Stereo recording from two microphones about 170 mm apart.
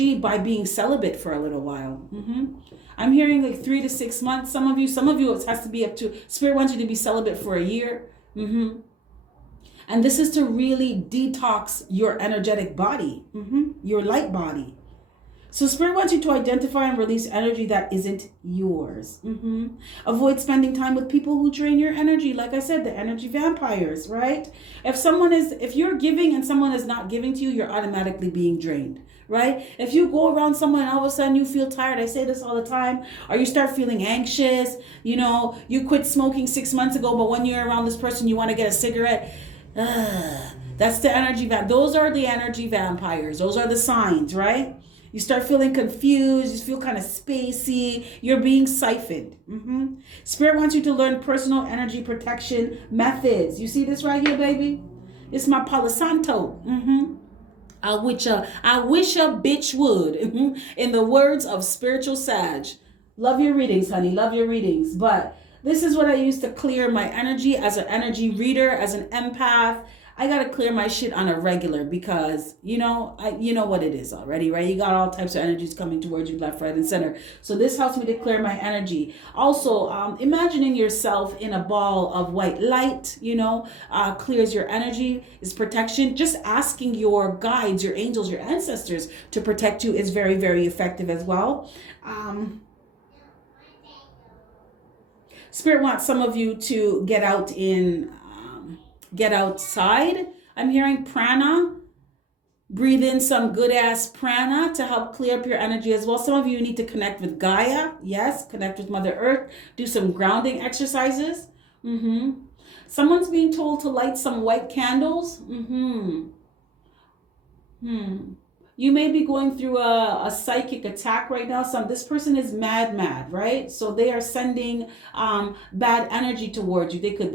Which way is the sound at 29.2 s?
40° right (ahead or behind).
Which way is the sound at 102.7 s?
40° right (ahead or behind).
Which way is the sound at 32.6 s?
30° right (ahead or behind).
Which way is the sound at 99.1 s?
40° right (ahead or behind).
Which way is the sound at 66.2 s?
40° right (ahead or behind).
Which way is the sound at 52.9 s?
30° right (ahead or behind).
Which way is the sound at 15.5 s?
30° right (ahead or behind).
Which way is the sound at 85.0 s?
40° right (ahead or behind).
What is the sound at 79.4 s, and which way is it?
A woman's voice, 35° right (ahead or behind).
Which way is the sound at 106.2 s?
40° right (ahead or behind).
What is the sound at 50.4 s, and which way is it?
A woman's voice, 35° right (ahead or behind).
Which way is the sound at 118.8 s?
30° right (ahead or behind).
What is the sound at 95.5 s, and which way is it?
A woman's voice, 40° right (ahead or behind).